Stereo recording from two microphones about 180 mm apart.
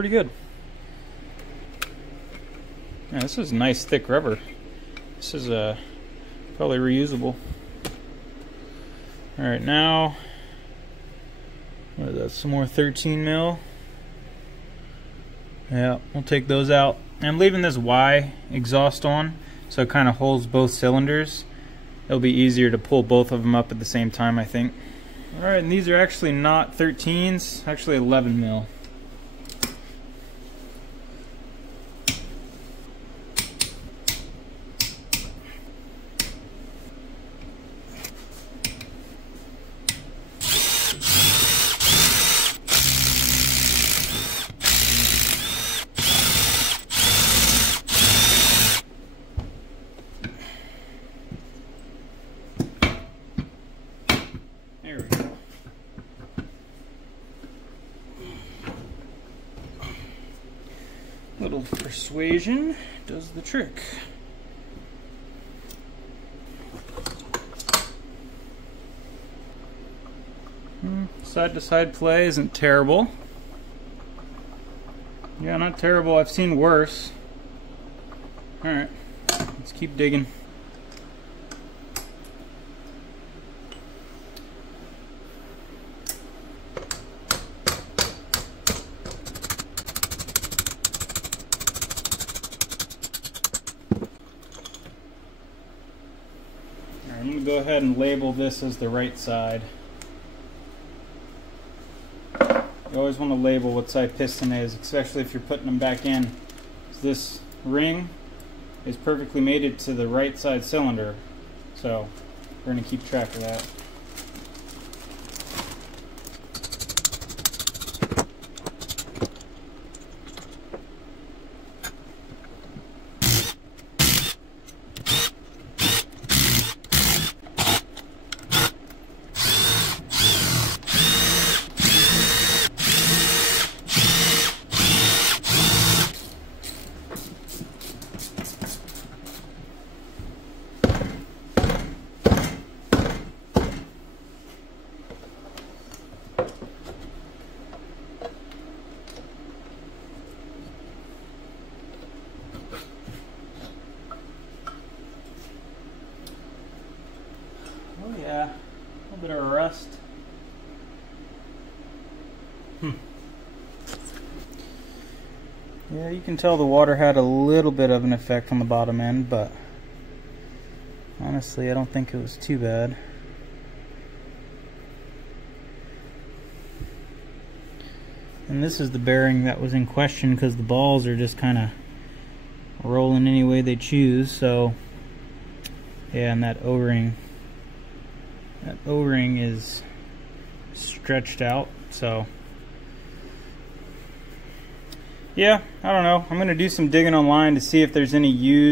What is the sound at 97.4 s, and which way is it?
Speech, 45° left (ahead or behind).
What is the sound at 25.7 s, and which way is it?
Speech, 90° right.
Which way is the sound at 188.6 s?
15° right (ahead or behind).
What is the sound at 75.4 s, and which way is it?
Speech, 65° right (ahead or behind).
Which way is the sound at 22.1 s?
5° right (ahead or behind).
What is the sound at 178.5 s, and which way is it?
Speech, 15° right (ahead or behind).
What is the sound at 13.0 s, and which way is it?
Speech, 15° right (ahead or behind).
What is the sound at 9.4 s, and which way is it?
Speech, centre (ahead or behind).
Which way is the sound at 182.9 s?
10° right (ahead or behind).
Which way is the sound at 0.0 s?
30° right (ahead or behind).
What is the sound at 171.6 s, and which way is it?
Speech, 10° right (ahead or behind).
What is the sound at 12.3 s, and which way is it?
Speech, 40° right (ahead or behind).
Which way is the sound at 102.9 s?
30° left (ahead or behind).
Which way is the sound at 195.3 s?
5° right (ahead or behind).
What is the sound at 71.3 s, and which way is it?
Speech, 60° right (ahead or behind).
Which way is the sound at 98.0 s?
30° left (ahead or behind).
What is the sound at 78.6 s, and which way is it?
Speech, 70° right (ahead or behind).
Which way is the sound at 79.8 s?
90° right.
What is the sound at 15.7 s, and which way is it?
Speech, 5° right (ahead or behind).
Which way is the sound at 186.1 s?
5° right (ahead or behind).